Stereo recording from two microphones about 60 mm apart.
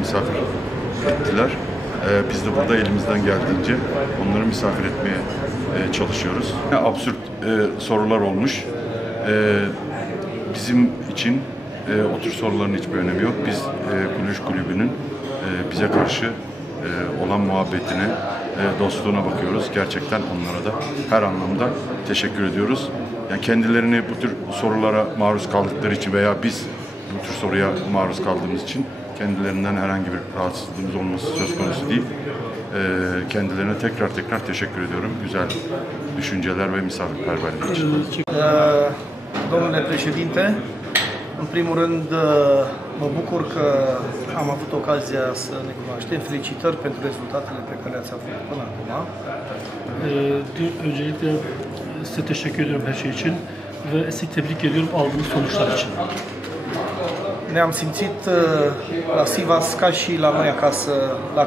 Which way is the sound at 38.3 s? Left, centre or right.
Right.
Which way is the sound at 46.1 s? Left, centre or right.
Right.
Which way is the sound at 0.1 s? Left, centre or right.
Centre.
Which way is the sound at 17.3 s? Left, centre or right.
Centre.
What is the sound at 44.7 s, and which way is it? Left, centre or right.
Speech, right.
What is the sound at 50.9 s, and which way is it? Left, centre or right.
Speech, centre.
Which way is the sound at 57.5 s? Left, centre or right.
Right.